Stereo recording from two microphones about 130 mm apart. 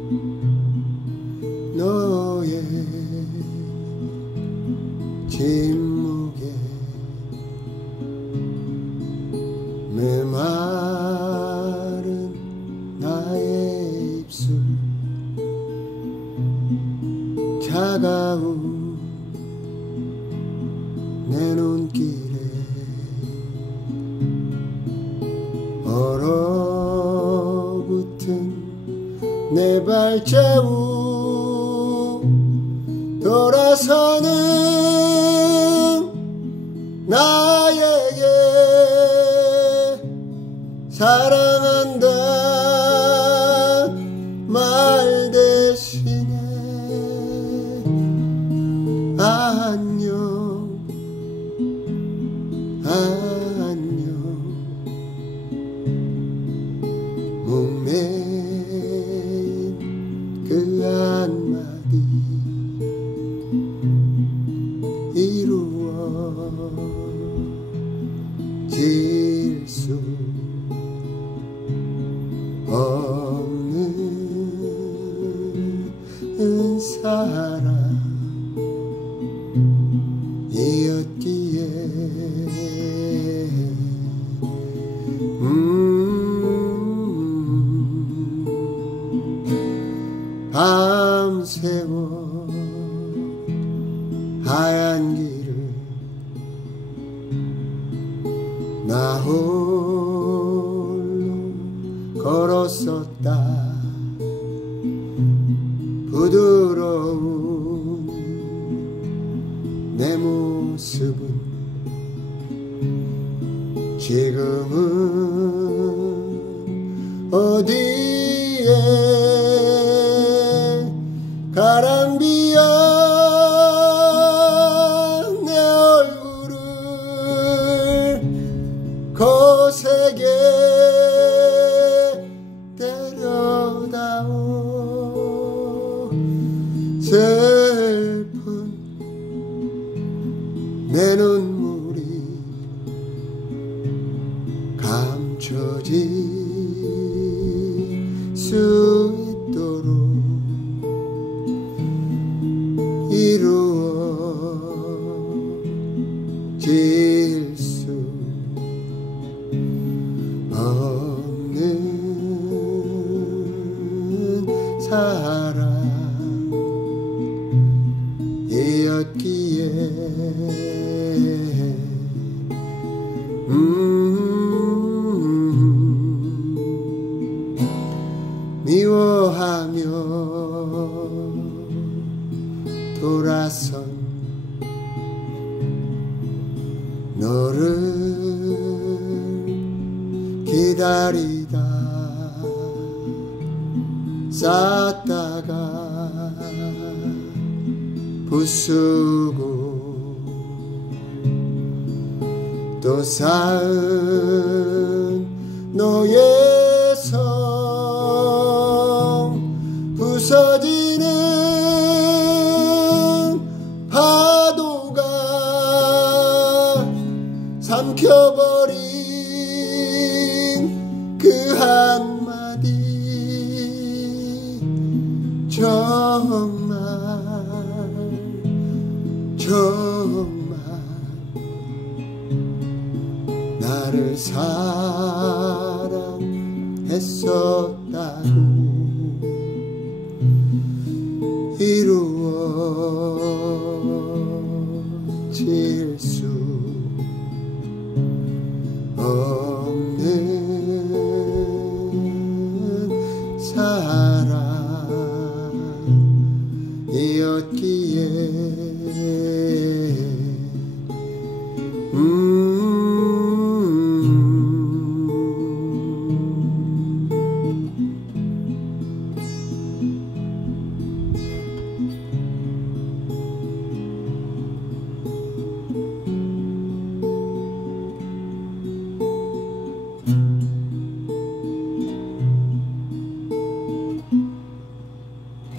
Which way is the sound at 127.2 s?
25° left (ahead or behind).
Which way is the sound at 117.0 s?
25° left (ahead or behind).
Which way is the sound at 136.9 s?
25° left (ahead or behind).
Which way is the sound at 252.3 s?
25° left (ahead or behind).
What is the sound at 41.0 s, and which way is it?
Music, 25° left (ahead or behind).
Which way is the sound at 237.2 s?
25° left (ahead or behind).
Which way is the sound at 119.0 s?
25° left (ahead or behind).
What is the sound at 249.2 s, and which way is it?
Music, 25° left (ahead or behind).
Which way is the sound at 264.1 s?
25° left (ahead or behind).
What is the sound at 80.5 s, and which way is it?
Music, 25° left (ahead or behind).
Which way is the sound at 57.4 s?
25° left (ahead or behind).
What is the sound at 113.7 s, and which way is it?
Music, 50° left (ahead or behind).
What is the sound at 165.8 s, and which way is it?
Music, 60° left (ahead or behind).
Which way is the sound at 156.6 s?
25° left (ahead or behind).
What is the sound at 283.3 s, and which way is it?
Music, 50° left (ahead or behind).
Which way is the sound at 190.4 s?
25° left (ahead or behind).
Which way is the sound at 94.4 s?
25° left (ahead or behind).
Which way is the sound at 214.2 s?
25° left (ahead or behind).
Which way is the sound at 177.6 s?
55° left (ahead or behind).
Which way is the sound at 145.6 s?
25° left (ahead or behind).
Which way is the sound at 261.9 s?
25° left (ahead or behind).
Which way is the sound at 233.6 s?
25° left (ahead or behind).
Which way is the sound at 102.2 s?
25° left (ahead or behind).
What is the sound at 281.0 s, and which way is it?
Music, 45° left (ahead or behind).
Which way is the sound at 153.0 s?
25° left (ahead or behind).